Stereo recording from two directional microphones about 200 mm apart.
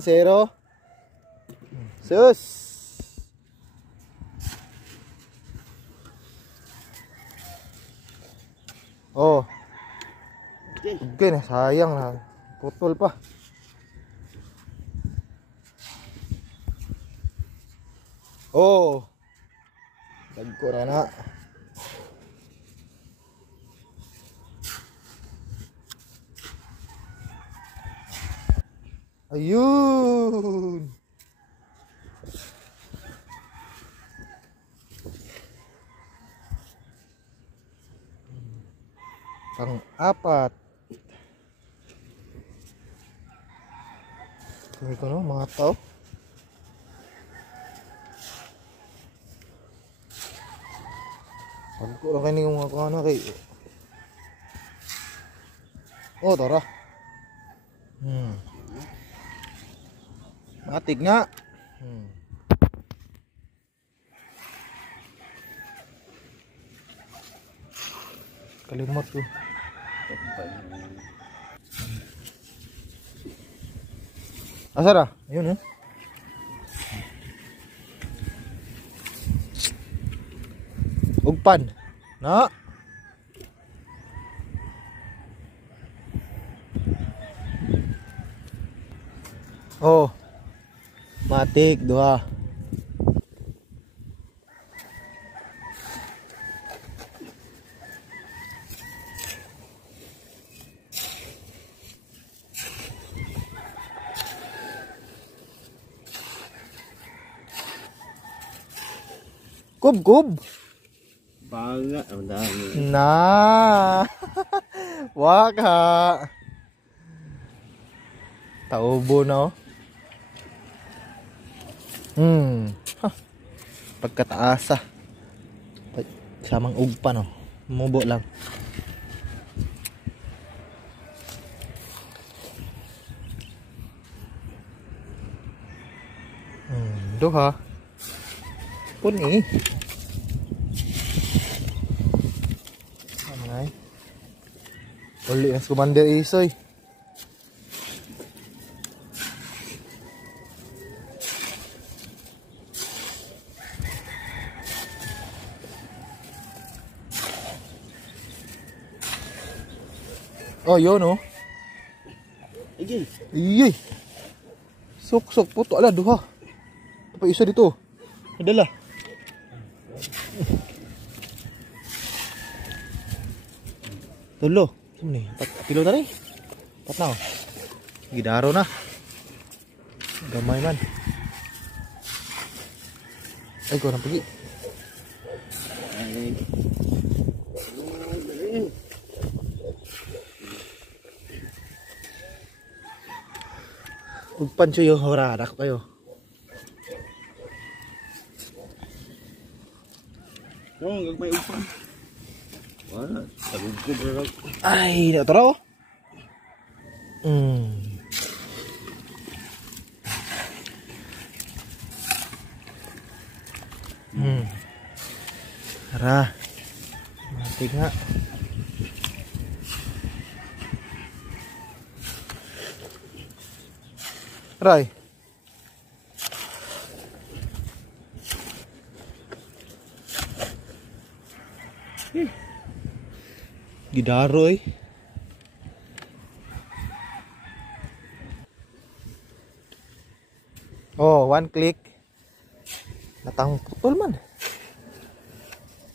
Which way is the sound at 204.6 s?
25° right (ahead or behind).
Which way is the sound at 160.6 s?
25° right (ahead or behind).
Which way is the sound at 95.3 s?
40° left (ahead or behind).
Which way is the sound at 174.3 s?
35° right (ahead or behind).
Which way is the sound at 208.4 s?
25° right (ahead or behind).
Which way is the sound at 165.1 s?
20° right (ahead or behind).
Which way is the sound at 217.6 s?
20° right (ahead or behind).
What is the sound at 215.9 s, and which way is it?
Speech, 15° right (ahead or behind).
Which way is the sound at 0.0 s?
25° right (ahead or behind).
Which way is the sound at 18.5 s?
30° right (ahead or behind).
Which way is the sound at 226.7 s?
15° right (ahead or behind).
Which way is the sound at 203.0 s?
15° right (ahead or behind).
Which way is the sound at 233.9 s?
35° right (ahead or behind).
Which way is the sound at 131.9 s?
25° left (ahead or behind).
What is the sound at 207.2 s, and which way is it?
Speech, 30° right (ahead or behind).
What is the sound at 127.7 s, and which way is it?
Speech, 30° right (ahead or behind).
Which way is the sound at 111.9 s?
Centre (ahead or behind).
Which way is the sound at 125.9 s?
25° right (ahead or behind).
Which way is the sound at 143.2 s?
20° right (ahead or behind).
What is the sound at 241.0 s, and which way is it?
Speech, 5° right (ahead or behind).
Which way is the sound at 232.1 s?
10° right (ahead or behind).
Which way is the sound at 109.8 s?
15° right (ahead or behind).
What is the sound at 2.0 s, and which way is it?
Speech, 15° right (ahead or behind).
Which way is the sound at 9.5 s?
25° left (ahead or behind).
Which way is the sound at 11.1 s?
15° right (ahead or behind).